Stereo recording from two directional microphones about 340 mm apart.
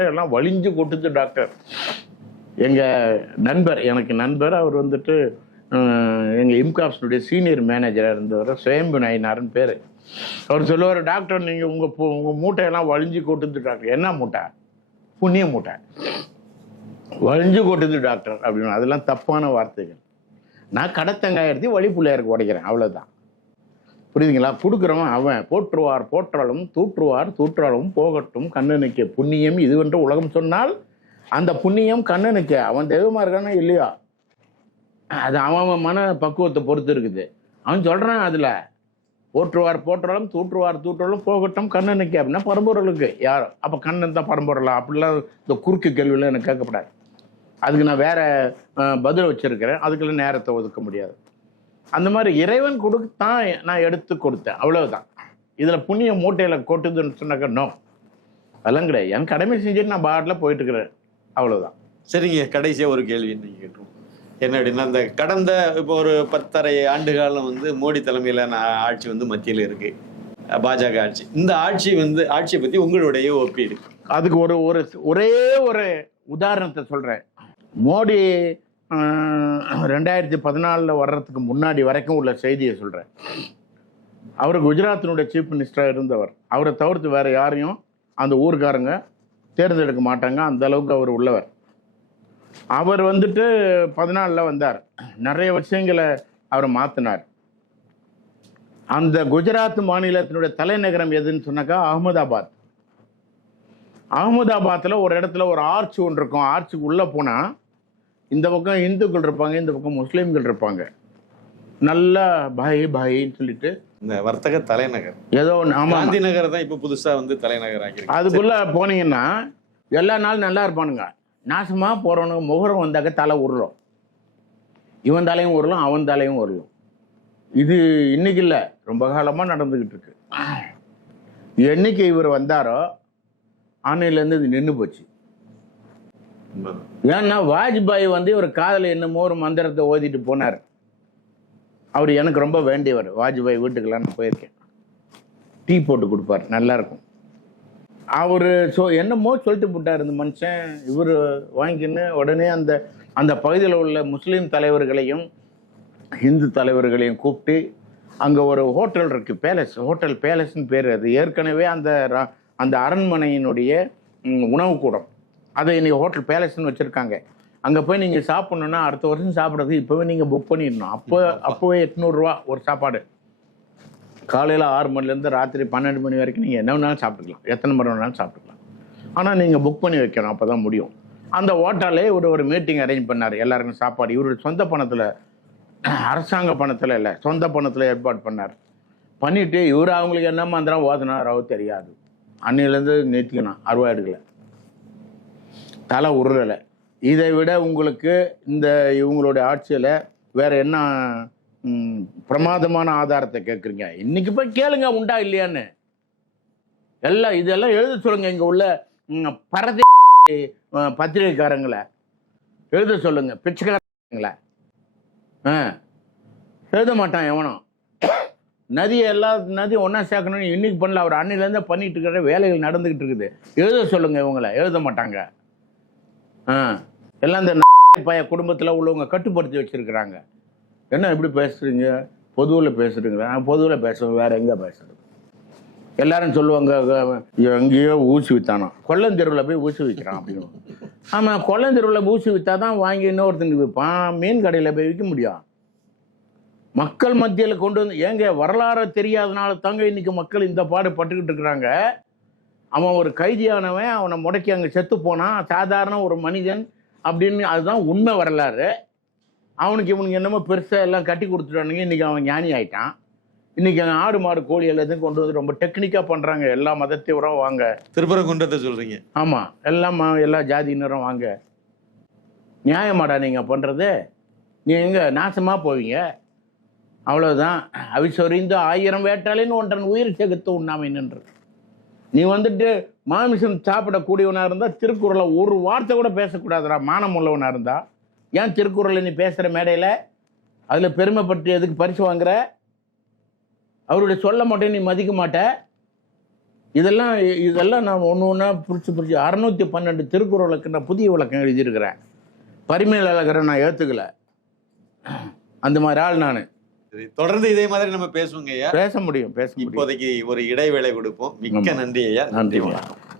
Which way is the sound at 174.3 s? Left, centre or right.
Centre.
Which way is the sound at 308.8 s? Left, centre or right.
Centre.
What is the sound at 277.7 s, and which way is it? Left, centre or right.
A man's voice, centre.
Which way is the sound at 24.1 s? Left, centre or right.
Centre.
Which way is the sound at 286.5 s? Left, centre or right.
Centre.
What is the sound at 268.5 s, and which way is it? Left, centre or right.
Speech, centre.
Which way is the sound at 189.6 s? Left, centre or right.
Centre.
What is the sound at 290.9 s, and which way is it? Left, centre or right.
Speech, centre.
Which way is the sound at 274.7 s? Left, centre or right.
Centre.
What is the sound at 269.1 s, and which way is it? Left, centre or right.
A man's voice, centre.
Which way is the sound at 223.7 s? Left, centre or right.
Centre.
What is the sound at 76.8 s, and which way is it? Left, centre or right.
Speech, centre.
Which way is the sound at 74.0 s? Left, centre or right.
Centre.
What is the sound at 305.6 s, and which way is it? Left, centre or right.
Speech, centre.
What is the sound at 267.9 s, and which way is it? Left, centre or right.
Speech, centre.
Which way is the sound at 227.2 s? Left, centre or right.
Centre.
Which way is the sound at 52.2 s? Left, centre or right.
Centre.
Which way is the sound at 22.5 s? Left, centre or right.
Centre.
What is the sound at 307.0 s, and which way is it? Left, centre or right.
A man's voice, centre.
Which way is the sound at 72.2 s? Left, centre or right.
Centre.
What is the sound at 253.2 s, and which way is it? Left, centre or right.
A man's voice, centre.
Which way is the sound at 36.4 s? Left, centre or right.
Centre.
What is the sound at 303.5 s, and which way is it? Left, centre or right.
Speech, centre.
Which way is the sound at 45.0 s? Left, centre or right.
Centre.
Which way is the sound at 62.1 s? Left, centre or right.
Centre.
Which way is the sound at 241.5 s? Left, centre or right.
Centre.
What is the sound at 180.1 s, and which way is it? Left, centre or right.
Speech, centre.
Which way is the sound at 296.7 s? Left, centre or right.
Centre.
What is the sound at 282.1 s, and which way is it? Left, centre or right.
A man's voice, centre.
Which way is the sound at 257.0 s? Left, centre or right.
Centre.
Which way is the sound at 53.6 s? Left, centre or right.
Centre.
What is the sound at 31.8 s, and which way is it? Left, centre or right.
Speech, centre.